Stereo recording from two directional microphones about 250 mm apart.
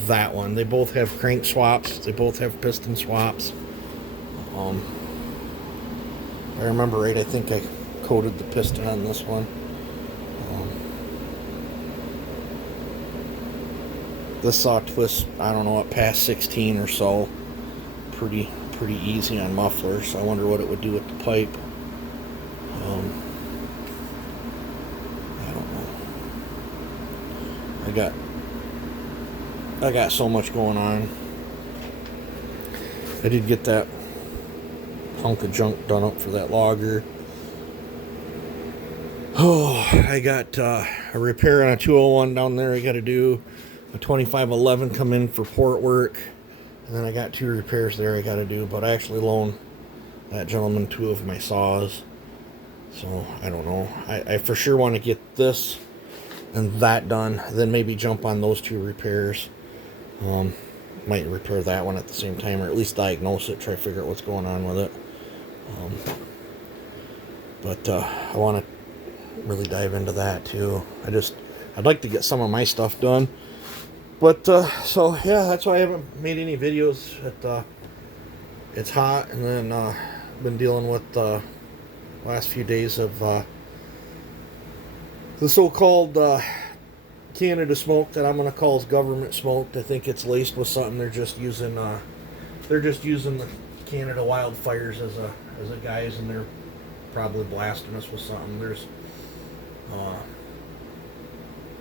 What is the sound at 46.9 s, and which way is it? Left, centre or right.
Speech, centre.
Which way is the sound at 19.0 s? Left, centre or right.
Right.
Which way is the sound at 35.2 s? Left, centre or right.
Right.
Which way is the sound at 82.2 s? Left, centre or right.
Right.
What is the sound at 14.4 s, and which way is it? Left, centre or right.
Speech, right.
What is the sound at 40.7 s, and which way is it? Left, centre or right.
Speech, right.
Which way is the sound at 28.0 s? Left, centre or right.
Right.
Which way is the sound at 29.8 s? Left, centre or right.
Right.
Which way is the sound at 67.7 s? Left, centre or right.
Right.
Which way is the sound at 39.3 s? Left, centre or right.
Right.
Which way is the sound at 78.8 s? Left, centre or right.
Right.